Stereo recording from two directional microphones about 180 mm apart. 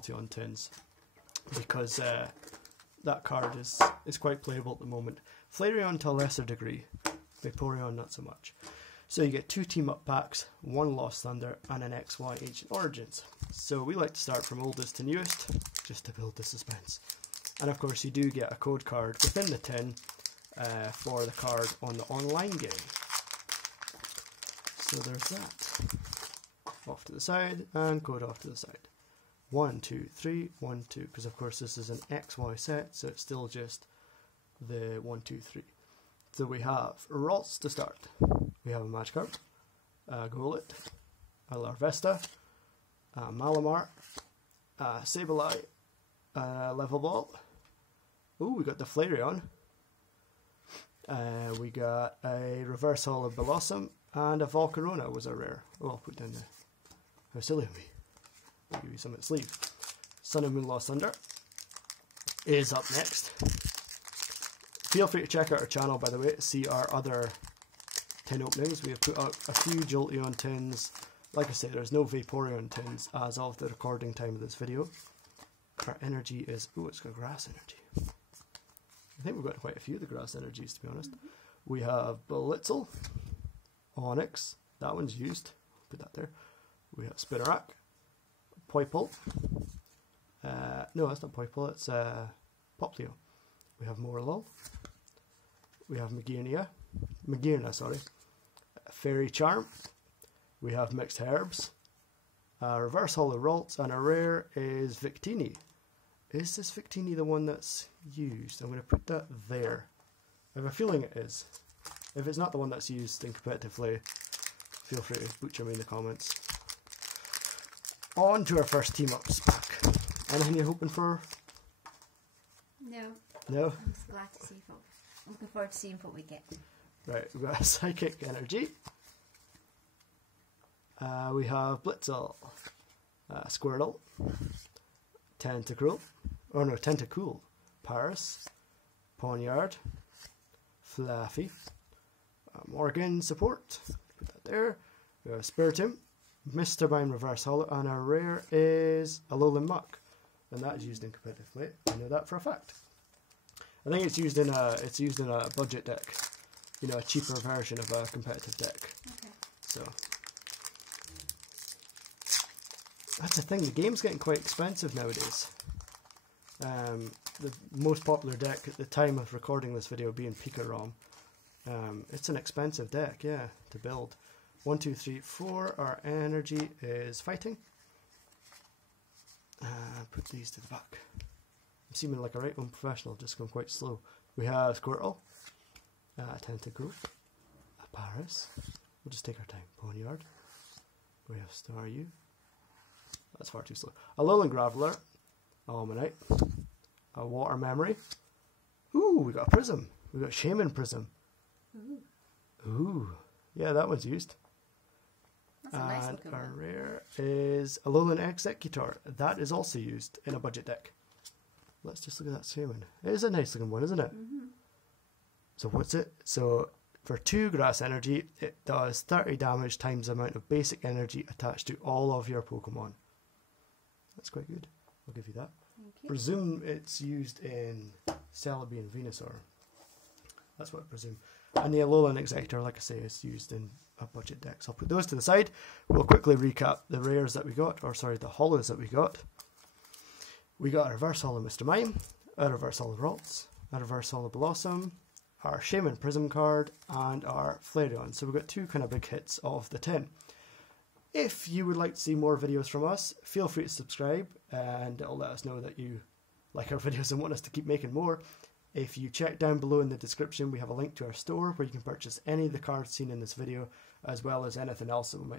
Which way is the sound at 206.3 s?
40° left (ahead or behind).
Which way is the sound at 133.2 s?
30° left (ahead or behind).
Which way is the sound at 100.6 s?
30° left (ahead or behind).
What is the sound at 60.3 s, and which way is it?
Speech, 30° left (ahead or behind).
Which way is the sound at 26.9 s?
35° left (ahead or behind).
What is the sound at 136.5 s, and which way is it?
Speech, 45° left (ahead or behind).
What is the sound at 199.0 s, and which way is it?
Speech, 40° left (ahead or behind).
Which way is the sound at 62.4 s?
40° left (ahead or behind).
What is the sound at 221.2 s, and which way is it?
Speech, 40° left (ahead or behind).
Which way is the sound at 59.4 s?
10° right (ahead or behind).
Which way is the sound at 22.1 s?
40° left (ahead or behind).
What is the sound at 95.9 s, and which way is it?
Speech, 30° left (ahead or behind).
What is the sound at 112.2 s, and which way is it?
Speech, 35° left (ahead or behind).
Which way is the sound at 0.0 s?
35° left (ahead or behind).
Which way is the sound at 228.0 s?
30° left (ahead or behind).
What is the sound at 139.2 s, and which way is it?
Speech, 40° left (ahead or behind).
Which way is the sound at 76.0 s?
40° left (ahead or behind).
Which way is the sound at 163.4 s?
35° left (ahead or behind).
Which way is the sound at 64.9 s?
35° left (ahead or behind).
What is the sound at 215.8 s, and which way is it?
Speech, 45° left (ahead or behind).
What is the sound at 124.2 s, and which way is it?
A woman's voice, 60° right (ahead or behind).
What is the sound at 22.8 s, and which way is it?
Crumpling, 15° right (ahead or behind).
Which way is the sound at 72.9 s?
30° left (ahead or behind).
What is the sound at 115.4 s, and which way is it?
Speech, 35° left (ahead or behind).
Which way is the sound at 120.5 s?
30° left (ahead or behind).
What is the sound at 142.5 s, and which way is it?
Speech, 45° left (ahead or behind).